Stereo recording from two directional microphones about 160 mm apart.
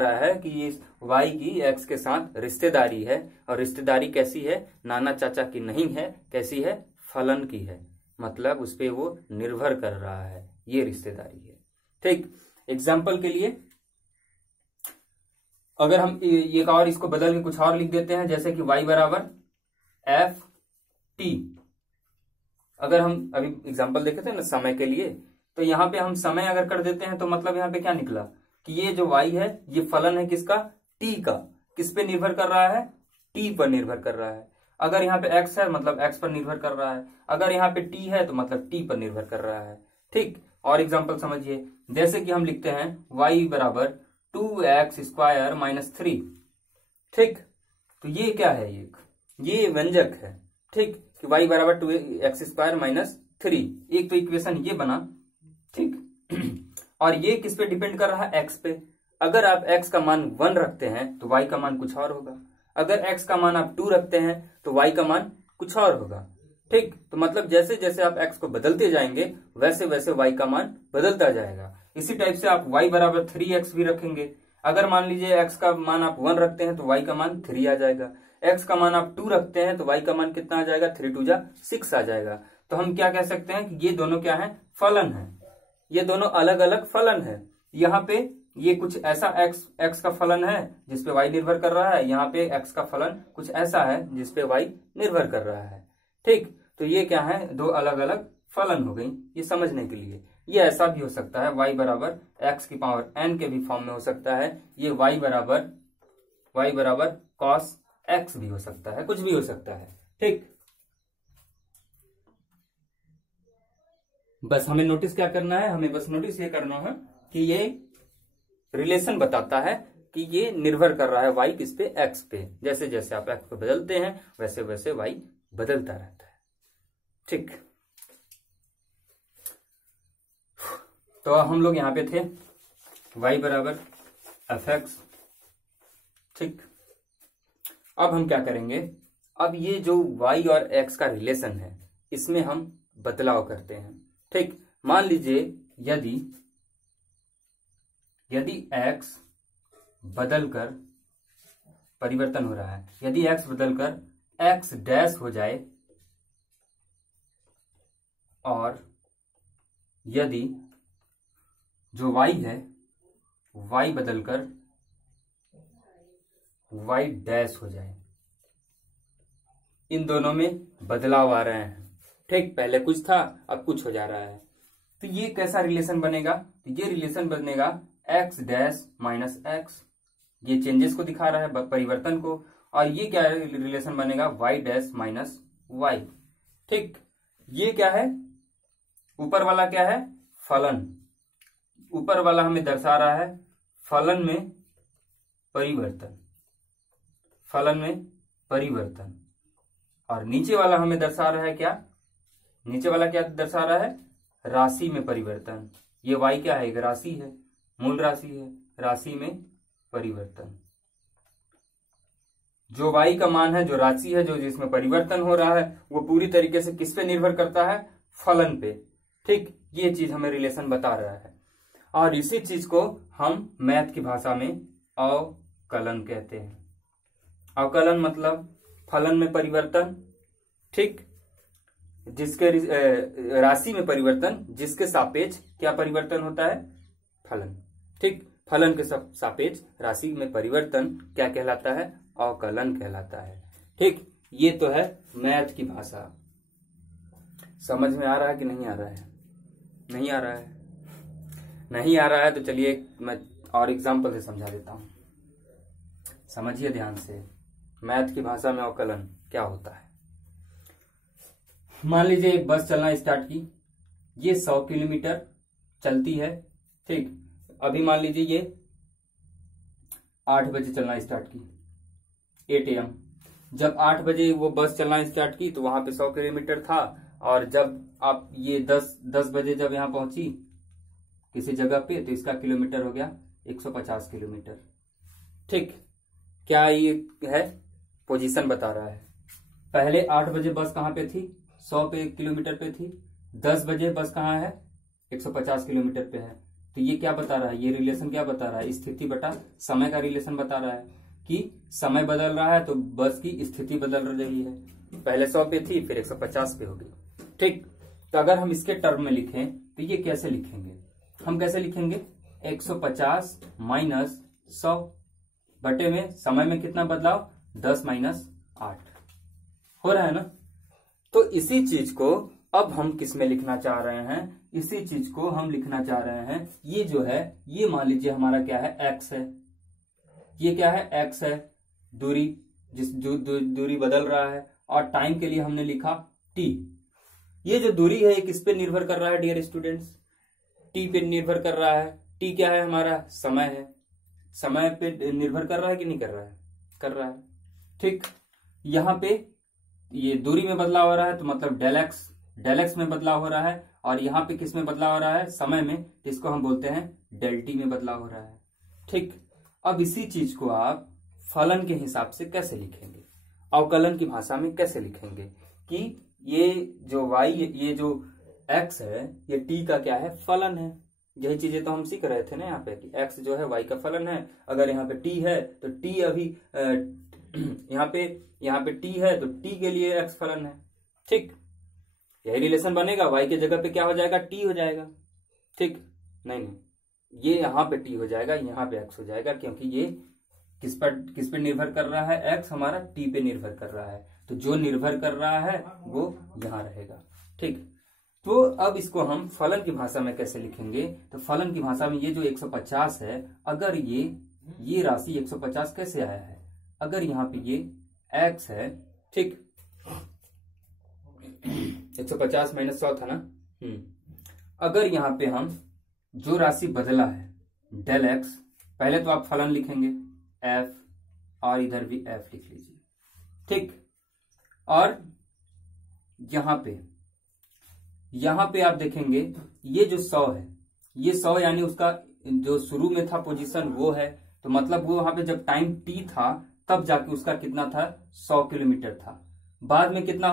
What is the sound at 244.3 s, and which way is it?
Speech, 40° right (ahead or behind).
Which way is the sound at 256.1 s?
20° right (ahead or behind).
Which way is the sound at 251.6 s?
10° right (ahead or behind).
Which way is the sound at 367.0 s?
15° right (ahead or behind).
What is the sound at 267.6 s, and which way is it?
Speech, 40° right (ahead or behind).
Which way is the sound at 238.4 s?
25° right (ahead or behind).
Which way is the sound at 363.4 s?
35° right (ahead or behind).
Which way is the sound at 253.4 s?
25° right (ahead or behind).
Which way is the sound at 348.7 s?
25° right (ahead or behind).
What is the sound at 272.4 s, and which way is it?
Speech, 35° right (ahead or behind).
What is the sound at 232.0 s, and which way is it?
Speech, 20° right (ahead or behind).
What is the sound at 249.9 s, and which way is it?
Speech, centre (ahead or behind).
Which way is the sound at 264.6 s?
30° right (ahead or behind).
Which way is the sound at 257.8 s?
20° right (ahead or behind).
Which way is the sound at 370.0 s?
35° right (ahead or behind).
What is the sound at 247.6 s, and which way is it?
Speech, 20° right (ahead or behind).